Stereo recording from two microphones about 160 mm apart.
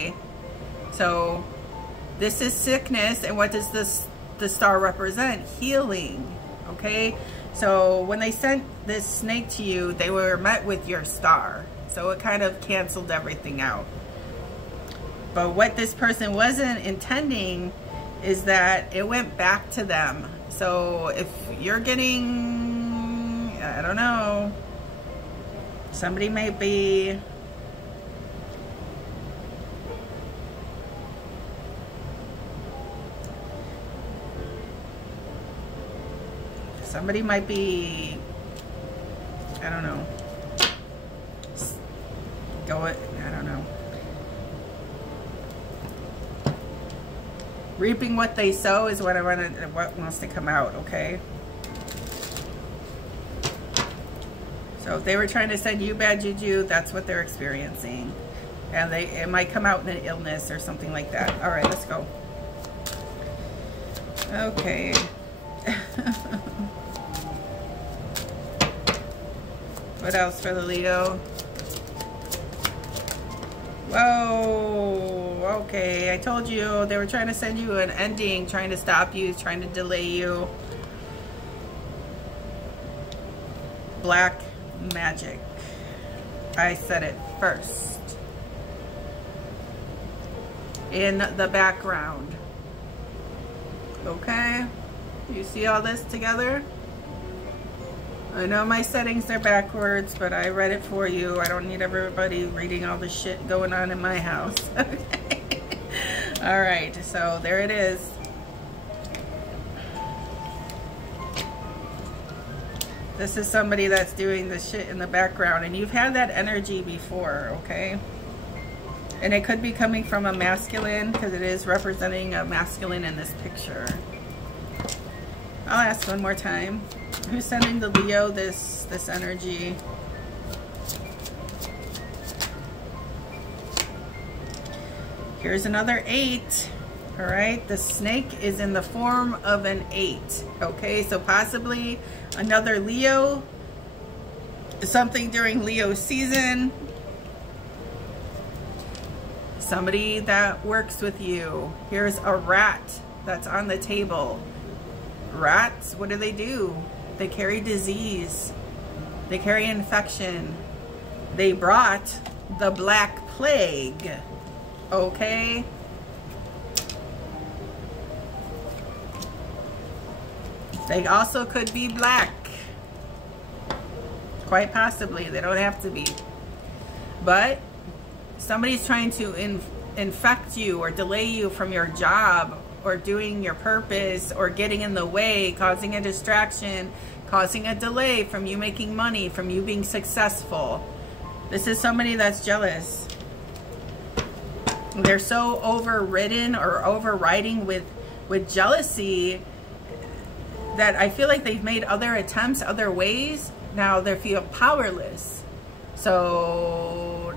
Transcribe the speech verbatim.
So this is sickness, and what does this the star represent? Healing. Okay, so when they sent this snake to you, they were met with your star, so it kind of canceled everything out. But what this person wasn't intending is that it went back to them. So if you're getting, I don't know, somebody may be somebody might be, I don't know, go, I don't know, reaping what they sow is what I want to, what wants to come out. Okay, so if they were trying to send you bad juju, that's what they're experiencing, and they it might come out in an illness or something like that. All right, let's go. Okay. What else for the Leo? Whoa, okay, I told you they were trying to send you an ending, trying to stop you, trying to delay you. Black magic. I said it first. In the background. Okay, you see all this together? I know my settings are backwards, but I read it for you. I don't need everybody reading all the shit going on in my house. Okay. All right, so there it is. This is somebody that's doing the shit in the background, and you've had that energy before, okay? And it could be coming from a masculine, because it is representing a masculine in this picture. I'll ask one more time. Who's sending the Leo this this energy? Here's another eight. All right, the snake is in the form of an eight. Okay, so possibly another Leo, something during Leo season, somebody that works with you. Here's a rat that's on the table. Rats, what do they do? They carry disease. They carry infection. They brought the Black Plague. Okay? They also could be black. Quite possibly. They don't have to be. But somebody's trying to in, infect you or delay you from your job, or doing your purpose, or getting in the way, causing a distraction, causing a delay from you making money, from you being successful. This is somebody that's jealous. They're so overridden or overriding with, with jealousy that I feel like they've made other attempts, other ways. Now they feel powerless. So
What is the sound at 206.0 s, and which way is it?
Speech, 10° left (ahead or behind).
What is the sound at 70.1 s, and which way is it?
Speech, 5° left (ahead or behind).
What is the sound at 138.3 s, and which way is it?
A woman's voice, 10° left (ahead or behind).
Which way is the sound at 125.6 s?
10° left (ahead or behind).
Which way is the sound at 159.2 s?
10° left (ahead or behind).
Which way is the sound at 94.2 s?
15° left (ahead or behind).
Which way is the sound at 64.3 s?
5° left (ahead or behind).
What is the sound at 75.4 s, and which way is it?
Speech, 5° left (ahead or behind).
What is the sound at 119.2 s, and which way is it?
A woman's voice, 10° left (ahead or behind).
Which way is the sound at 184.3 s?
10° left (ahead or behind).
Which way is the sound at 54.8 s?
10° left (ahead or behind).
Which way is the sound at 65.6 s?
5° left (ahead or behind).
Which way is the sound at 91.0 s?
5° left (ahead or behind).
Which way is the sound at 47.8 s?
10° left (ahead or behind).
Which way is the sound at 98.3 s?
15° left (ahead or behind).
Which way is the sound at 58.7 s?
10° left (ahead or behind).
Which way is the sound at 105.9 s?
5° left (ahead or behind).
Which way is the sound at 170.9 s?
10° left (ahead or behind).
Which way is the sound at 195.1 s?
10° left (ahead or behind).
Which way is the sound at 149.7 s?
10° left (ahead or behind).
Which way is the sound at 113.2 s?
5° left (ahead or behind).